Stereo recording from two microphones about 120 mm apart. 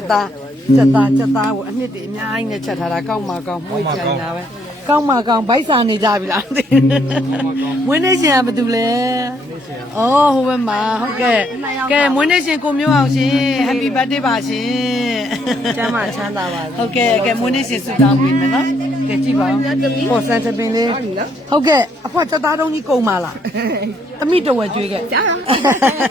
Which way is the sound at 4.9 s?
25° right (ahead or behind).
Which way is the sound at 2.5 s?
Centre (ahead or behind).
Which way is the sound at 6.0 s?
30° right (ahead or behind).